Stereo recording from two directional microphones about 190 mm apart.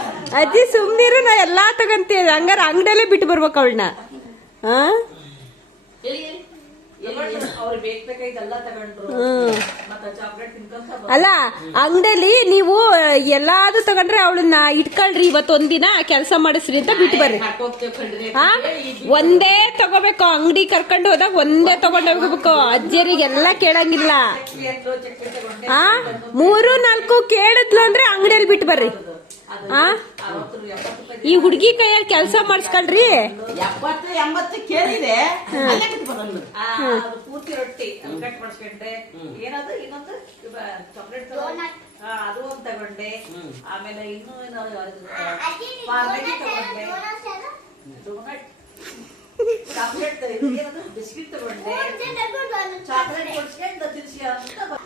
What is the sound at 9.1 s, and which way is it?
Speech, 25° left (ahead or behind).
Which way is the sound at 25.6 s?
15° left (ahead or behind).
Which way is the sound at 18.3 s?
20° left (ahead or behind).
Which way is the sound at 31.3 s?
30° left (ahead or behind).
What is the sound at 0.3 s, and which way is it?
A woman's voice, 10° left (ahead or behind).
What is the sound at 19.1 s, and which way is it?
A woman's voice, 30° left (ahead or behind).